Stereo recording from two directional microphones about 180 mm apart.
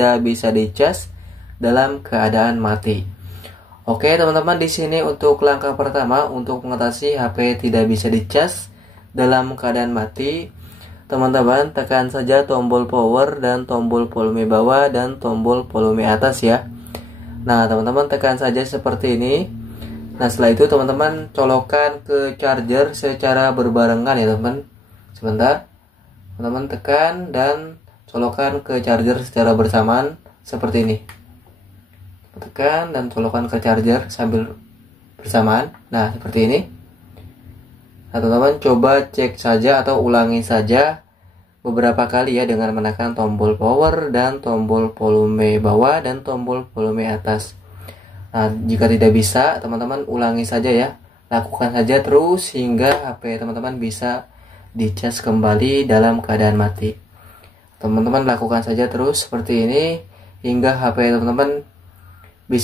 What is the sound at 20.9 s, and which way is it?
Speech, 20° right (ahead or behind).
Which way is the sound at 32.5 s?
20° right (ahead or behind).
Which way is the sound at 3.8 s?
20° right (ahead or behind).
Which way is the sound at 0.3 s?
15° right (ahead or behind).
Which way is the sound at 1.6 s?
20° right (ahead or behind).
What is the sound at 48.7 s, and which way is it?
A man's voice, 20° right (ahead or behind).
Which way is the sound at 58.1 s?
20° right (ahead or behind).